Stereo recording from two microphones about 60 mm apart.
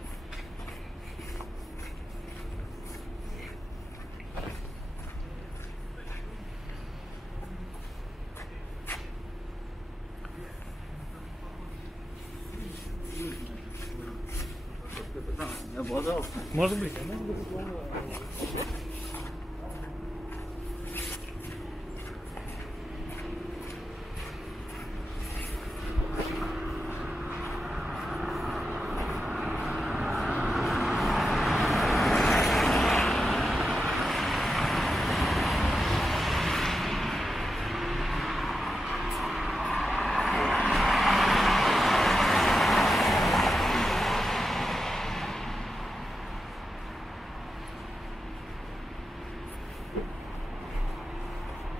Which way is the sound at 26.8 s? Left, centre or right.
Centre.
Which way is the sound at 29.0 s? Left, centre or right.
Centre.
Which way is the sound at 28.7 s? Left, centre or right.
Centre.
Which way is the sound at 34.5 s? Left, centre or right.
Centre.